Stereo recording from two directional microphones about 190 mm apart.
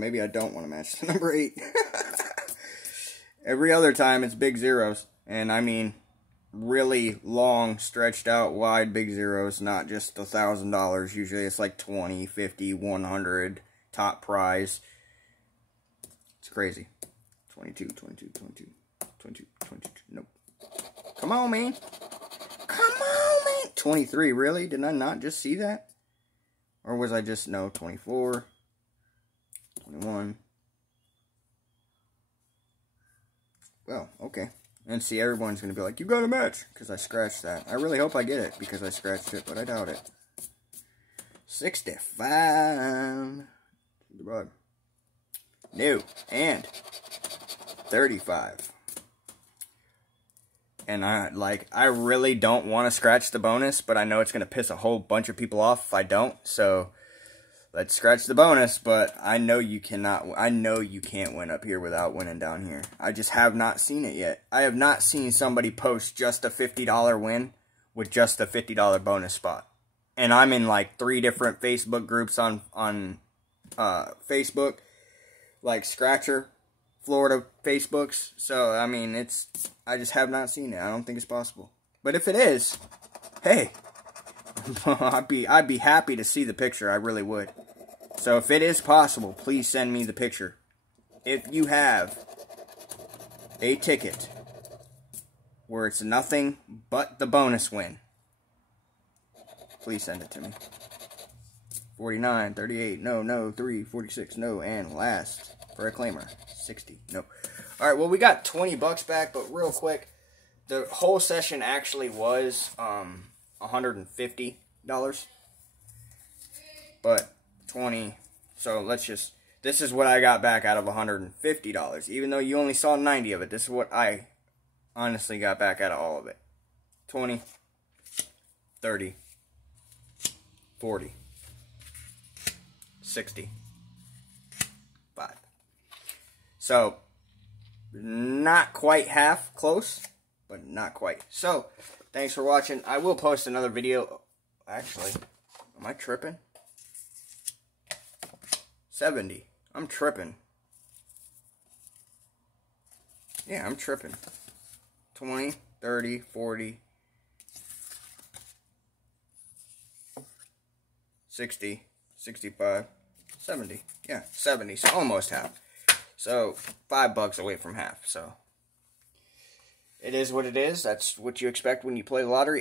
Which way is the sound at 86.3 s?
15° left (ahead or behind).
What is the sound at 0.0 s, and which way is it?
Speech, 15° left (ahead or behind).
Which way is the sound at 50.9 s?
15° left (ahead or behind).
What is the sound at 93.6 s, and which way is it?
Speech, 20° left (ahead or behind).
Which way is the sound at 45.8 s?
20° left (ahead or behind).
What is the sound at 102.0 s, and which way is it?
Speech, 20° left (ahead or behind).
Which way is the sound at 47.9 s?
20° left (ahead or behind).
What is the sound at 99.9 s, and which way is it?
Speech, 20° left (ahead or behind).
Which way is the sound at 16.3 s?
15° left (ahead or behind).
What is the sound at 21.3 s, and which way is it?
Speech, 15° left (ahead or behind).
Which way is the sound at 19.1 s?
15° left (ahead or behind).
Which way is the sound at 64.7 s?
20° left (ahead or behind).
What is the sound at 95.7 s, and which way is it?
Speech, 15° left (ahead or behind).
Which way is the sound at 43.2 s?
20° left (ahead or behind).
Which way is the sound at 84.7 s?
20° left (ahead or behind).